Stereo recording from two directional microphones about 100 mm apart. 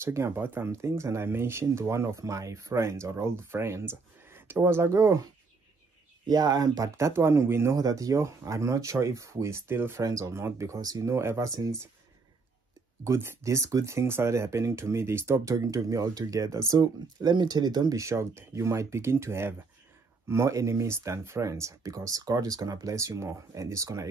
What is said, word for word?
talking about some things, and I mentioned one of my friends or old friends. It was like, oh, yeah, um, but that one we know that, yo, I'm not sure if we're still friends or not, because, you know, ever since good these good things started happening to me, they stopped talking to me altogether. So let me tell you, don't be shocked. You might begin to have more enemies than friends, because God is gonna bless you more, and it's gonna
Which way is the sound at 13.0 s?
25° right (ahead or behind).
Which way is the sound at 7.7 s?
35° right (ahead or behind).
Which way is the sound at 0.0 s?
25° right (ahead or behind).